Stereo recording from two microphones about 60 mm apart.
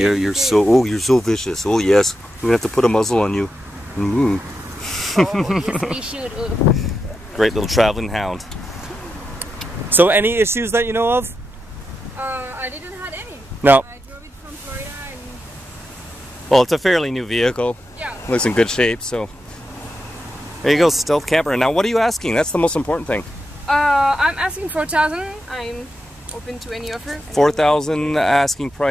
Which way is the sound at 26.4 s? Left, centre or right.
Centre.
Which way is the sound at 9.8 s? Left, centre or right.
Right.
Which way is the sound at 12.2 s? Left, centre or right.
Right.